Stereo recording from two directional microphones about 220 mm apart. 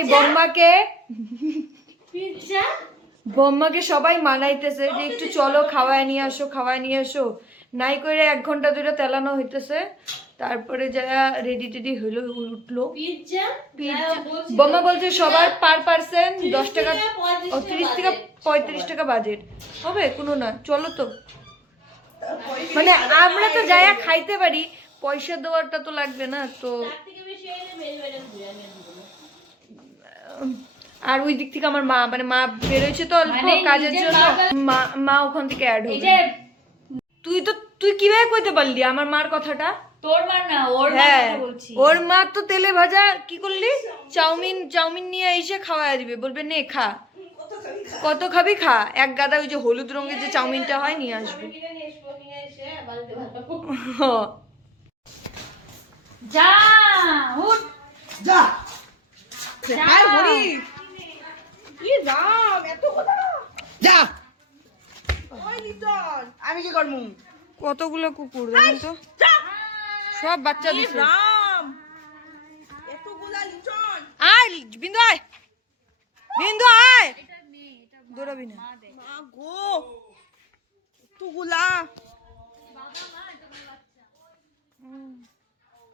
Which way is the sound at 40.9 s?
Centre (ahead or behind).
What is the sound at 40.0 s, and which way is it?
A woman's voice, 35° right (ahead or behind).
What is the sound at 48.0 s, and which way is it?
A woman's voice, centre (ahead or behind).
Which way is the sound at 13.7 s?
5° right (ahead or behind).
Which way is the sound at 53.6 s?
5° right (ahead or behind).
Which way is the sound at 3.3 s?
20° right (ahead or behind).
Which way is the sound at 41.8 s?
15° right (ahead or behind).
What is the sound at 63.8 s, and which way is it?
Speech, 30° right (ahead or behind).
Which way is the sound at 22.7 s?
15° right (ahead or behind).